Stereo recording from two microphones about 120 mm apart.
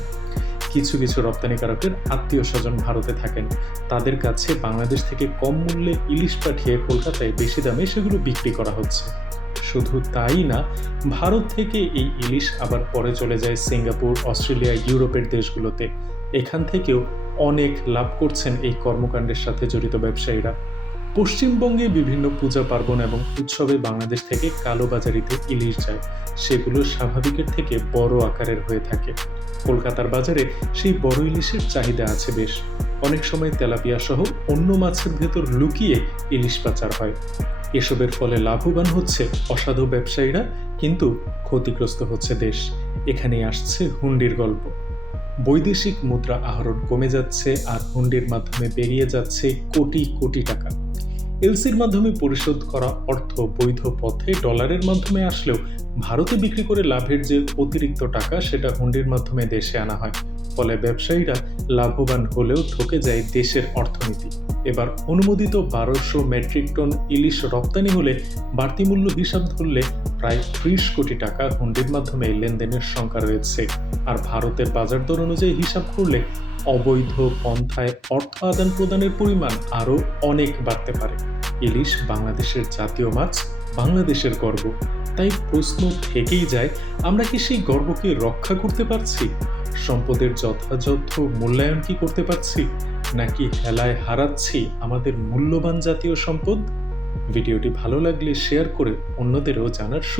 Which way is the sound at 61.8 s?
Centre (ahead or behind).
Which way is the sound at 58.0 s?
45° right (ahead or behind).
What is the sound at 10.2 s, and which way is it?
Speech, centre (ahead or behind).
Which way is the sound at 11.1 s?
45° right (ahead or behind).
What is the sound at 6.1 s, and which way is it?
Speech, 40° right (ahead or behind).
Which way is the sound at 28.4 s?
45° right (ahead or behind).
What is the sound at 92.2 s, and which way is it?
Speech, 45° right (ahead or behind).